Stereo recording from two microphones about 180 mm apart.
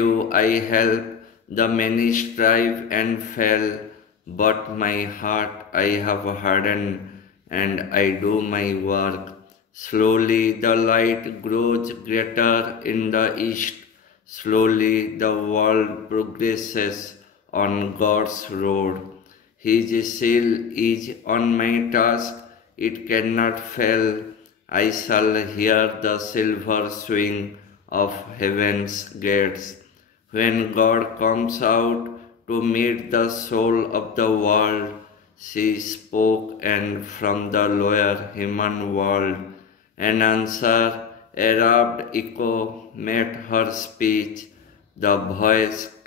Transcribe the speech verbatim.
you I help, the many strive and fell, but my heart I have hardened, and I do my work. Slowly the light grows greater in the east, slowly the world progresses on God's road. His seal is on my task, it cannot fail. I shall hear the silver swing of heaven's gates. When God comes out to meet the soul of the world, she spoke, and from the lower human world an answer, a rapt echo met her speech. The voice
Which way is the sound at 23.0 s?
50° left (ahead or behind).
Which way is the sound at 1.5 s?
45° left (ahead or behind).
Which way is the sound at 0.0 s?
45° left (ahead or behind).